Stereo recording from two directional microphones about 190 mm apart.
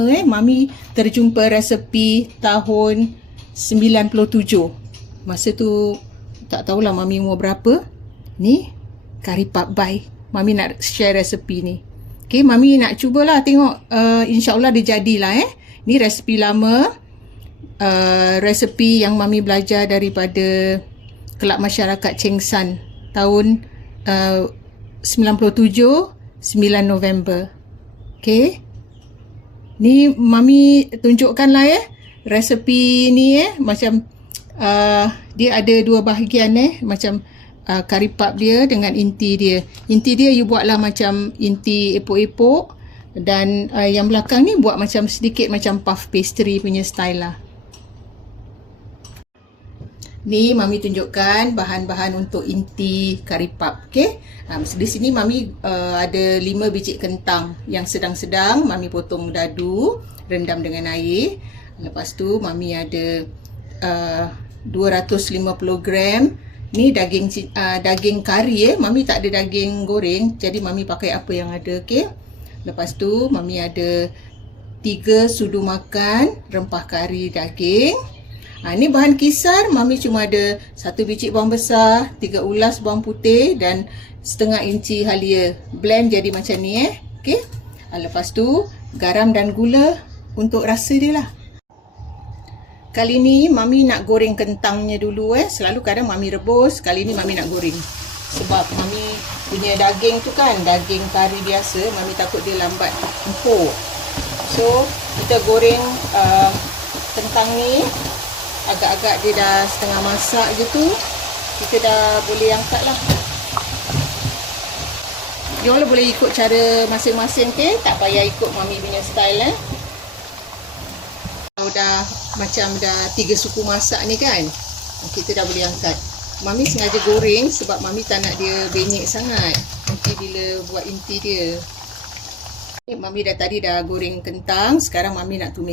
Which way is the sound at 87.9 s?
50° left (ahead or behind).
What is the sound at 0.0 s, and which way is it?
Speech, 45° left (ahead or behind).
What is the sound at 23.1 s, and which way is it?
A woman's voice, 50° left (ahead or behind).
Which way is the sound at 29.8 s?
45° left (ahead or behind).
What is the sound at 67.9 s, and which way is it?
A woman's voice, 50° left (ahead or behind).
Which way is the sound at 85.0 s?
50° left (ahead or behind).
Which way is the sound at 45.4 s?
40° left (ahead or behind).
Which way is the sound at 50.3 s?
55° left (ahead or behind).